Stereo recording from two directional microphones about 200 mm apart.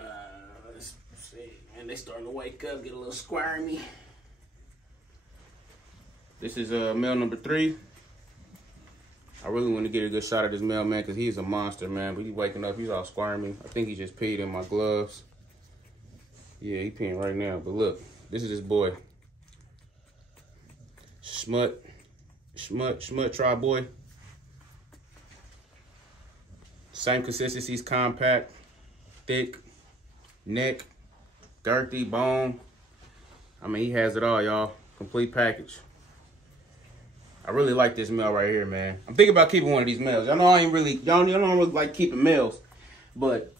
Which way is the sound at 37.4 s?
5° right (ahead or behind).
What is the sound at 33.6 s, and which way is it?
Speech, 5° right (ahead or behind).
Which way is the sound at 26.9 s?
25° right (ahead or behind).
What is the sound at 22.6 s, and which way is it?
Speech, 30° right (ahead or behind).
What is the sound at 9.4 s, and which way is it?
Speech, 5° right (ahead or behind).